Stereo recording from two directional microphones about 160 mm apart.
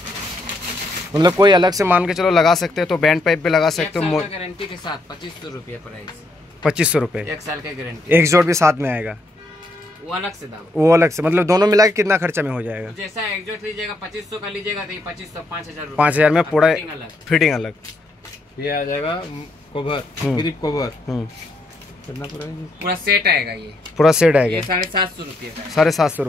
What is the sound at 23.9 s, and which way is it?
Speech, 5° right (ahead or behind).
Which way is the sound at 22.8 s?
75° right (ahead or behind).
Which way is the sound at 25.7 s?
Centre (ahead or behind).